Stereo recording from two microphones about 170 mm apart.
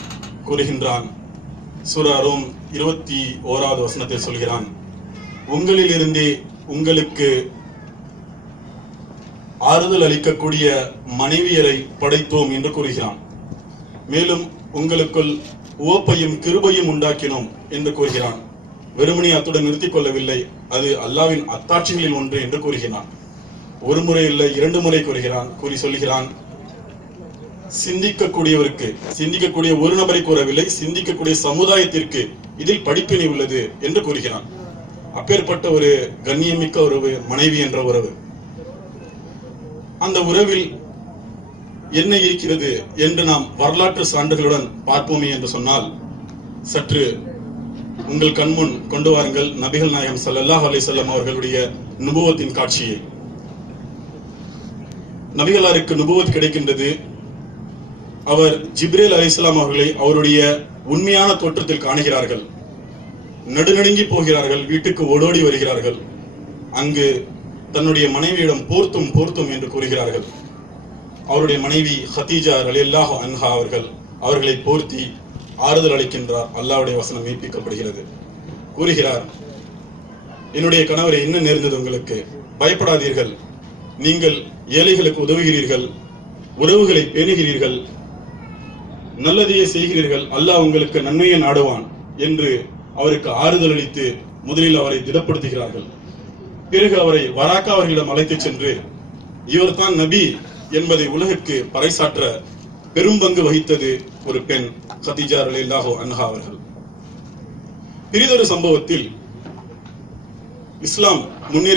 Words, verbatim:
கூறுகின்றான். சூரா ரோம் இருபத்தி ஓராவது வசனத்தில் சொல்கிறான், உங்களில் இருந்தே உங்களுக்கு ஆறுதல் அளிக்கக்கூடிய மனைவியரை படைத்தோம் என்று கூறுகிறான். மேலும் உங்களுக்குள் உவப்பையும் கிருபையும் உண்டாக்கினோம் என்று கூறுகிறான். வெறுமனே அத்துடன் நிறுத்திக் கொள்ளவில்லை, அது அல்லாவின் அத்தாட்சிகளில் ஒன்று என்று கூறுகிறான். ஒரு முறை இல்லை, இரண்டு முறை கூறுகிறான். கூறி சொல்கிறான், சிந்திக்கக்கூடியவருக்கு, சிந்திக்கக்கூடிய ஒரு நபரை கூறவில்லை, சிந்திக்கக்கூடிய சமுதாயத்திற்கு இதில் படிப்பினை உள்ளது என்று கூறுகிறான். அப்பேற்பட்ட ஒரு கண்ணியமிக்க உறவு மனைவி என்ற உறவு. அந்த உறவில் என்ன இருக்கிறது என்று நாம் வரலாற்று சான்றுகளுடன் பார்ப்போமே என்று சொன்னால், சற்று உங்கள் கண்முன் கொண்டு வாருங்கள் நபிகள் நாயகம் ஸல்லல்லாஹு அலைஹி வஸல்லம் அவர்களுடைய நுபுவத்தின் காட்சியை. நபிகளாருக்கு நுபுவத் கிடைக்கின்றது. அவர் ஜிப்ரீல் அலைஹிஸ்ஸலாம் அவர்களை அவருடைய உண்மையான தோற்றத்தில் காணுகிறார்கள். நடுநடுங்கி போகிறார்கள், வீட்டுக்கு ஓடோடி வருகிறார்கள். அங்கு தன்னுடைய மனைவியிடம் போர்த்தும் போர்த்தும் என்று கூறுகிறார்கள். அவருடைய மனைவி ஹதீஜா ரலியல்லாஹு அன்ஹா அவர்கள் அவர்களை போர்த்தி ஆறுதல் அளிக்கின்றார். அல்லாஹ்வுடைய வசனம் மெய்ப்பிக்கப்படுகிறது. கூறுகிறார், என்னுடைய கணவரை என்ன நேர்ந்தது உங்களுக்கு? பயப்படாதீர்கள், நீங்கள் ஏழைகளுக்கு உதவுகிறீர்கள், உறவுகளை பேணுகிறீர்கள், நல்லதையே செய்கிறீர்கள், அல்லாஹ் உங்களுக்கு நன்மையை நாடுவான் என்று அவருக்கு ஆறுதல் அளித்து முதலில் அவரை திடப்படுத்துகிறார்கள். பிறகு அவரை வராக்கா அவர்களிடம் அழைத்து சென்று இவர் தான் நபி என்பதை உலகிற்கு பறைசாற்ற பெரும் பங்கு வகித்தது ஒரு பெண், கதீஜா ரலியல்லாஹு அன்ஹா அவர்கள். பிறிதொரு சம்பவத்தில் இஸ்லாம் முன்னேறி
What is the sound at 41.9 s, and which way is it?
A man's voice, 60° right (ahead or behind).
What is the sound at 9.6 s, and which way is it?
A man's voice, 55° right (ahead or behind).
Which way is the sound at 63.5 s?
65° right (ahead or behind).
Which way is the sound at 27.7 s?
55° right (ahead or behind).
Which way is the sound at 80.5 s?
65° right (ahead or behind).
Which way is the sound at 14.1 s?
55° right (ahead or behind).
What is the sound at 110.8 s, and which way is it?
A man's voice, 60° right (ahead or behind).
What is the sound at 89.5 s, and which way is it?
A man's voice, 60° right (ahead or behind).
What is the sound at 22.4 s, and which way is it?
A man's voice, 60° right (ahead or behind).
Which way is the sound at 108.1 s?
60° right (ahead or behind).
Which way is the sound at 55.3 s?
60° right (ahead or behind).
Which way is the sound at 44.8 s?
60° right (ahead or behind).